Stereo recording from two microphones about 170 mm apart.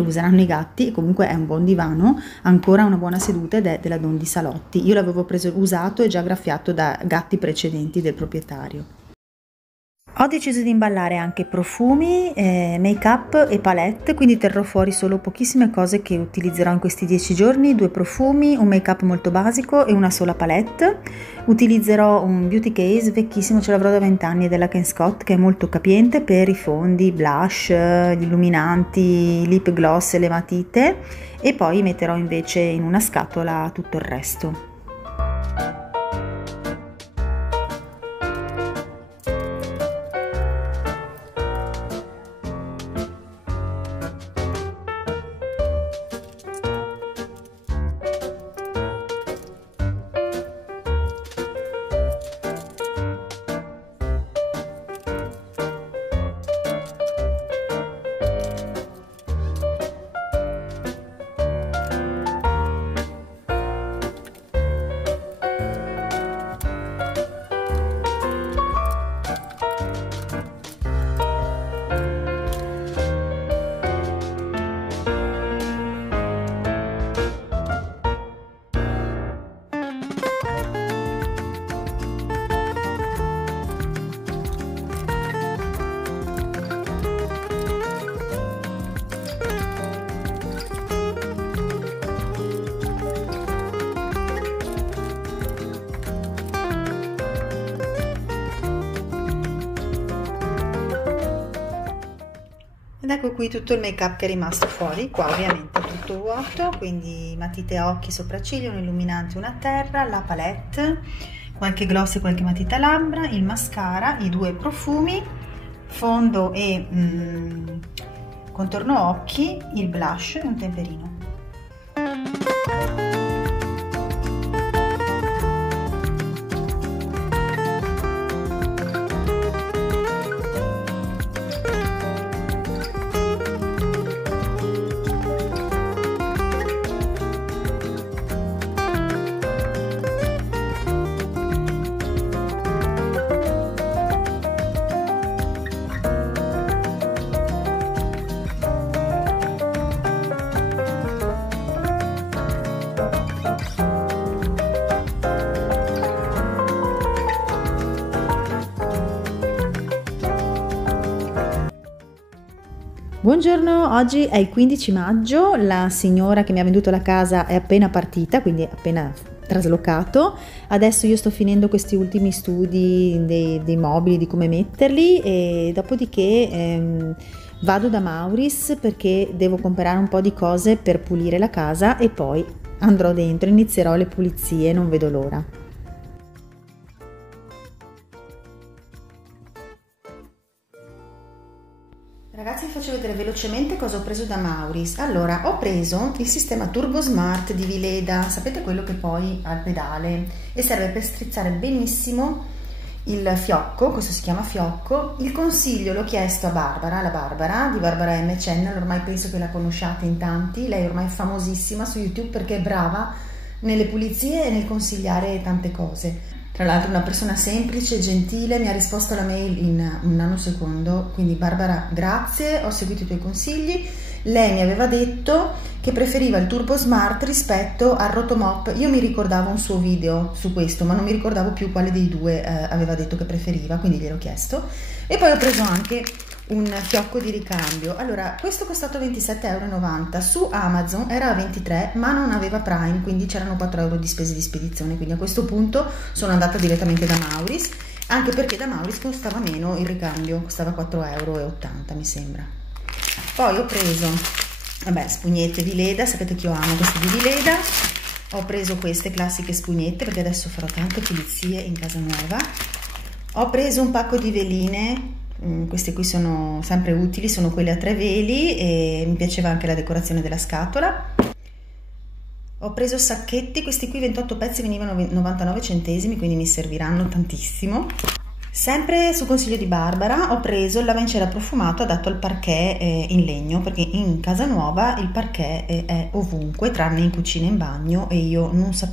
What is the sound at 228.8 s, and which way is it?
A woman's voice, 10° right (ahead or behind).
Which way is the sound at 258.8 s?
Centre (ahead or behind).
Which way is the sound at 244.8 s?
5° right (ahead or behind).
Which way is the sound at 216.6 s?
10° right (ahead or behind).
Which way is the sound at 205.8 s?
5° right (ahead or behind).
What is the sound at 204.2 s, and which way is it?
A woman's voice, 10° right (ahead or behind).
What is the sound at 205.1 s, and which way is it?
A woman's voice, 30° right (ahead or behind).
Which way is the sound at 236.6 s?
5° right (ahead or behind).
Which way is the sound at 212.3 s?
5° right (ahead or behind).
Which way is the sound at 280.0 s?
5° left (ahead or behind).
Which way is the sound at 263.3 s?
Centre (ahead or behind).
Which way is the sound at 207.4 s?
5° right (ahead or behind).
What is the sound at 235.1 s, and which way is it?
A woman's voice, 10° right (ahead or behind).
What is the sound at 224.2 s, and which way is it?
A woman's voice, 10° right (ahead or behind).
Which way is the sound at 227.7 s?
30° right (ahead or behind).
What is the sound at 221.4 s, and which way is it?
A woman's voice, 5° right (ahead or behind).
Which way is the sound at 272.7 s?
5° left (ahead or behind).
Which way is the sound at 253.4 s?
10° right (ahead or behind).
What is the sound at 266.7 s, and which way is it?
A woman's voice, centre (ahead or behind).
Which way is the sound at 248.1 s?
5° right (ahead or behind).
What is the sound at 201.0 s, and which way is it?
A woman's voice, 10° right (ahead or behind).